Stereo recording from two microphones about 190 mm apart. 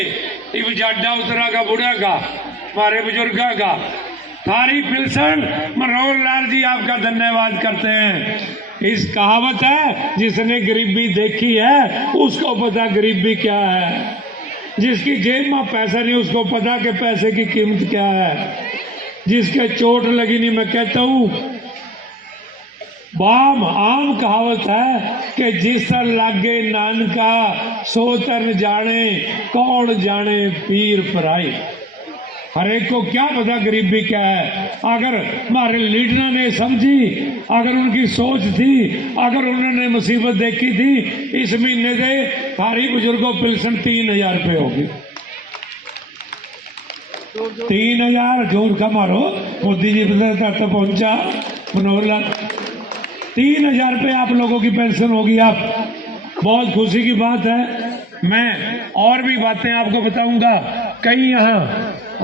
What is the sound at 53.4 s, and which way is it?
A man's voice, 45° right (ahead or behind).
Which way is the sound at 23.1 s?
35° right (ahead or behind).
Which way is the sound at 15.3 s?
45° right (ahead or behind).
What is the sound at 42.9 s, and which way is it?
A man's voice, 25° right (ahead or behind).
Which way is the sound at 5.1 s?
15° right (ahead or behind).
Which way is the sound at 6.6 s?
15° right (ahead or behind).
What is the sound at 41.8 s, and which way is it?
A man's voice, 40° right (ahead or behind).